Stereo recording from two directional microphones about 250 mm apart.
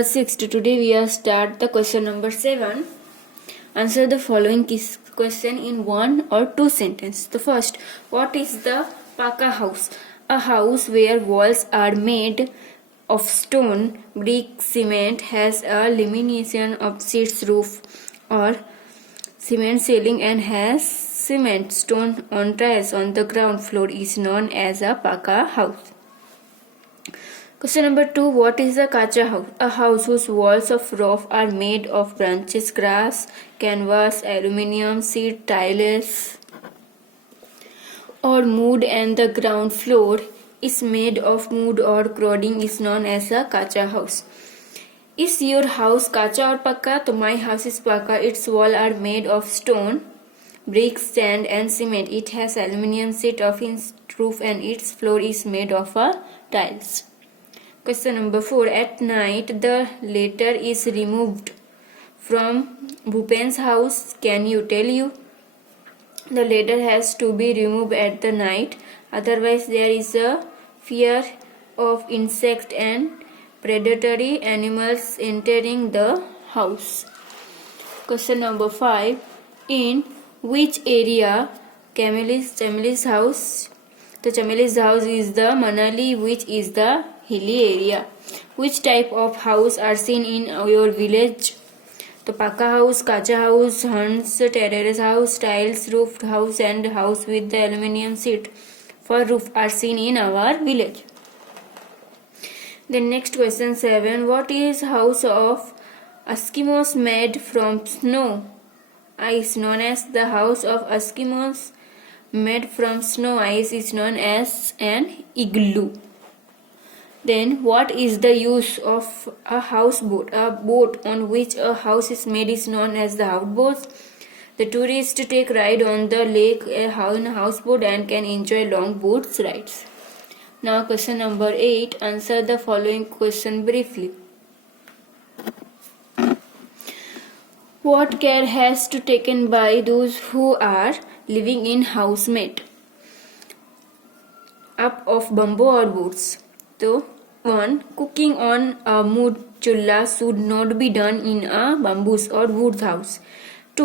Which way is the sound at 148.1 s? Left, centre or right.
Right.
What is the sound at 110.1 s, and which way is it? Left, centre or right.
A woman's voice, right.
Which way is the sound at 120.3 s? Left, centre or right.
Right.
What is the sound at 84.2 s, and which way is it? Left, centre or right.
A woman's voice, right.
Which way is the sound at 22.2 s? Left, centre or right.
Right.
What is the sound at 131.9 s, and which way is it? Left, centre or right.
A woman's voice, right.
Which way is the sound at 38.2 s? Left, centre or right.
Right.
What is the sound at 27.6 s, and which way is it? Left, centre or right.
A woman's voice, right.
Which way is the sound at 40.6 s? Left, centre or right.
Right.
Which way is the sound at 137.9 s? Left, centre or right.
Right.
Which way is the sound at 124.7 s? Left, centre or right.
Right.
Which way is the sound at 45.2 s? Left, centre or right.
Right.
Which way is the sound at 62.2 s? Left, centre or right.
Right.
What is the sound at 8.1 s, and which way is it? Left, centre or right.
A woman's voice, right.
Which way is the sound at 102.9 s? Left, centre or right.
Right.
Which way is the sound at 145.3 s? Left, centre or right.
Right.